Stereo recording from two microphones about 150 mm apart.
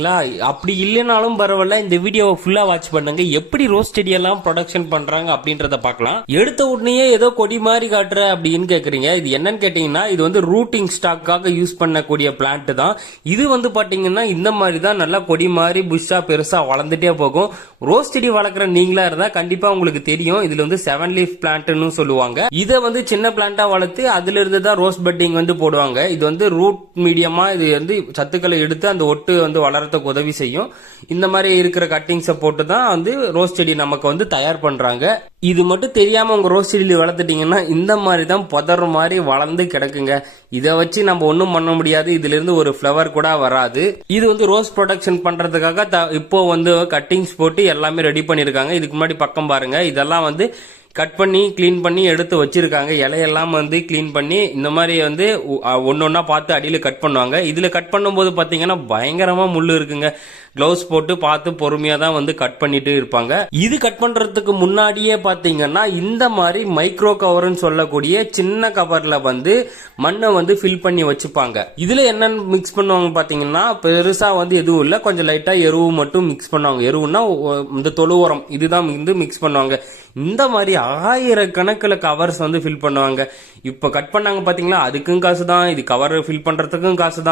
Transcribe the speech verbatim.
அப்படி இல்லைனாலும் பரவாயில்ல, இந்த வீடியோவை ஃபுல்லா வாட்ச் பண்ணுங்க. எப்படி ரோஸ் செடி எல்லாம் ப்ரொடக்ஷன் பண்றாங்க அப்படின்றத பார்க்கலாம். எடுத்த உடனே ஏதோ கொடி மாதிரி காட்டுற அப்படின்னு கேக்குறீங்க. இது என்னன்னு கேட்டீங்கன்னா, இது வந்து ரூட்டிங் ஸ்டாக்காக யூஸ் பண்ணக்கூடிய பிளான்ட் தான். இது வந்து பாத்தீங்கன்னா இந்த மாதிரி தான் நல்லா கொடி மாதிரி புஷ்ஷா பெருசா வளர்ந்துட்டே போகும். ரோஸ் செடி வளர்க்குற நீங்களா இருந்தா கண்டிப்பா உங்களுக்கு தெரியும். இதுல வந்து செவன் லீஃப் பிளான்ட்னு சொல்லுவாங்க. இதை வந்து சின்ன பிளான்டா வளர்த்து அதுல இருந்து தான் ரோஸ் பட்டிங் வந்து போடுவாங்க. இது வந்து ரூட் மீடியமா இது வந்து சத்துக்களை எடுத்து அந்த ஒட்டு வந்து வளர்றதுக்கு உதவி செய்யும். இந்த மாதிரி இருக்கிற கட்டிங்ஸை போட்டு தான் வந்து ரோஸ் செடி நமக்கு வந்து தயார் பண்றாங்க. இது மட்டும் தெரியாம உங்க ரோஸ் செடியில வளர்த்துட்டீங்கன்னா இந்த மாதிரி தான் புதர் மாதிரி வளர்ந்து கிடக்குங்க. இதை வச்சு நம்ம ஒன்னும் பண்ண முடியாது. இதுல இருந்து ஒரு ஃபிளவர் கூட வராது. இது வந்து ரோஸ் ப்ரொடக்ஷன் பண்றதுக்காக இப்போ வந்து கட்டிங்ஸ் போட்டு எல்லாமே ரெடி பண்ணிருக்காங்க. இதுக்கு முன்னாடி பக்கம் பாருங்க, இதெல்லாம் வந்து கட் பண்ணி கிளீன் பண்ணி எடுத்து வச்சிருக்காங்க. இலையெல்லாம் வந்து கிளீன் பண்ணி இந்த மாதிரி வந்து ஒன்னொன்னா பார்த்து அடியில கட் பண்ணுவாங்க. இதுல கட் பண்ணும் போது பாத்தீங்கன்னா பயங்கரமா முள்ளு இருக்குங்க. கிளவுஸ் போட்டு பார்த்து பொறுமையா தான் வந்து கட் பண்ணிட்டு இருப்பாங்க. இது கட் பண்றதுக்கு முன்னாடியே பாத்தீங்கன்னா இந்த மாதிரி மைக்ரோ கவர்னு சொல்லக்கூடிய சின்ன கவர்ல வந்து மண்ணை வந்து ஃபில் பண்ணி வச்சுப்பாங்க. இதுல என்னன்னு மிக்ஸ் பண்ணுவாங்க பாத்தீங்கன்னா, பெருசா வந்து எதுவும் இல்ல, கொஞ்சம் லைட்டா எருவு மட்டும் மிக்ஸ் பண்ணுவாங்க. எருவுன்னா இந்த தொழு உரம் இதுதான் வந்து மிக்ஸ் பண்ணுவாங்க. இந்த மாதிரி ஆயிரக்கணக்கில் கவர்ஸ் வந்து ஃபில் பண்ணுவாங்க. இப்ப கட் பண்ணாங்க பாத்தீங்களா, அதுக்கும் காசு தான், இது கவர் ஃபில் பண்றதுக்கும் காசு தான்.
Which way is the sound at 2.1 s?
45° right (ahead or behind).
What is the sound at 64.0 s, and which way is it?
Speech, 35° right (ahead or behind).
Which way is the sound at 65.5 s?
20° right (ahead or behind).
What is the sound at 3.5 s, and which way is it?
Speech, 50° right (ahead or behind).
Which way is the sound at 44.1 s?
55° right (ahead or behind).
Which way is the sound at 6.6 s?
40° right (ahead or behind).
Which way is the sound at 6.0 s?
55° right (ahead or behind).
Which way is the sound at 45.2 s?
20° right (ahead or behind).